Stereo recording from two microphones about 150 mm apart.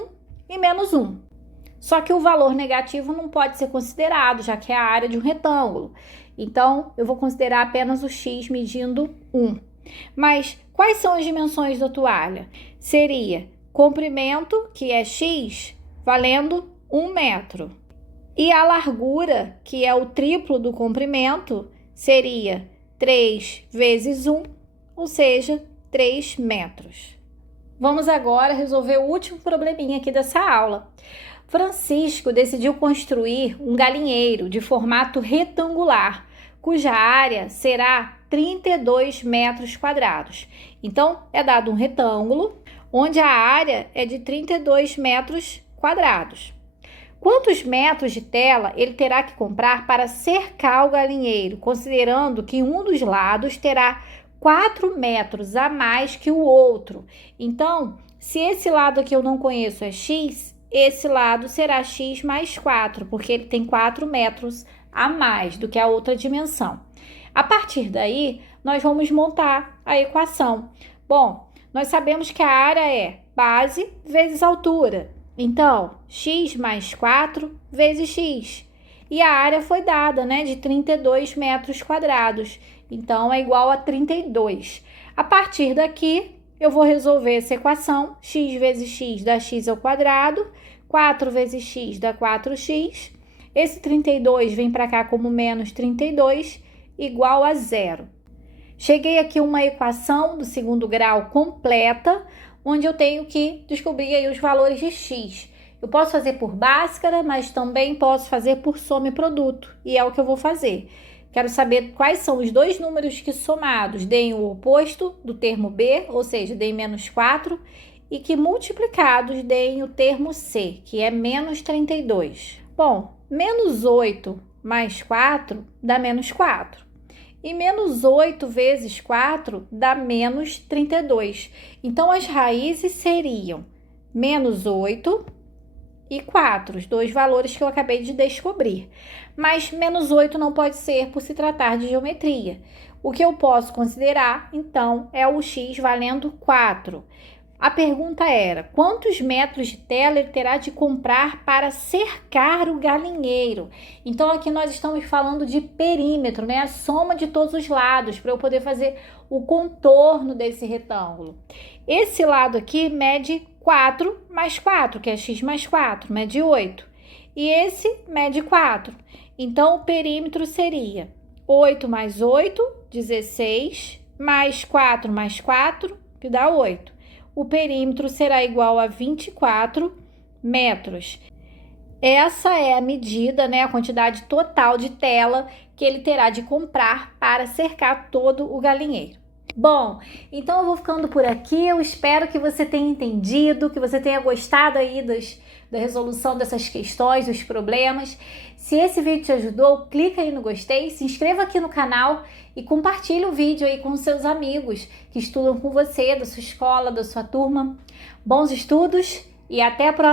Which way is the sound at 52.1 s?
25° right (ahead or behind).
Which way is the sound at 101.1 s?
25° right (ahead or behind).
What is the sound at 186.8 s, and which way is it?
A woman's voice, 30° right (ahead or behind).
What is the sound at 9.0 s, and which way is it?
A woman's voice, 25° right (ahead or behind).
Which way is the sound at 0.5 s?
20° right (ahead or behind).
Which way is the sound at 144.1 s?
30° right (ahead or behind).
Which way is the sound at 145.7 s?
25° right (ahead or behind).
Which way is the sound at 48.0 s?
55° right (ahead or behind).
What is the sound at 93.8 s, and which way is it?
A woman's voice, 25° right (ahead or behind).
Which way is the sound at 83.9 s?
55° right (ahead or behind).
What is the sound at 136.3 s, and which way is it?
Speech, 25° right (ahead or behind).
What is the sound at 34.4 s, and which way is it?
A woman's voice, 30° right (ahead or behind).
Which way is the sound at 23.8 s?
35° right (ahead or behind).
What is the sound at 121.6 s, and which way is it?
A woman's voice, 25° right (ahead or behind).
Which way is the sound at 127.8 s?
25° right (ahead or behind).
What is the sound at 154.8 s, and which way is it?
A woman's voice, 25° right (ahead or behind).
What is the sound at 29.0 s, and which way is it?
Speech, 25° right (ahead or behind).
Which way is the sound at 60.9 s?
30° right (ahead or behind).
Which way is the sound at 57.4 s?
30° right (ahead or behind).